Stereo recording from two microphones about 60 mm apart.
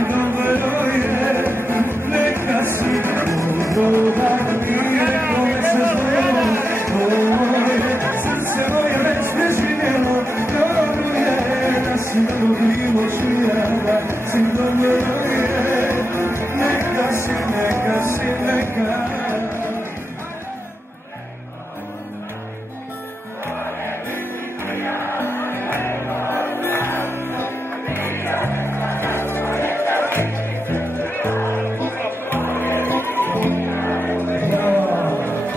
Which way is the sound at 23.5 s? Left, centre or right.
Left.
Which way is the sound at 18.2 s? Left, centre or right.
Right.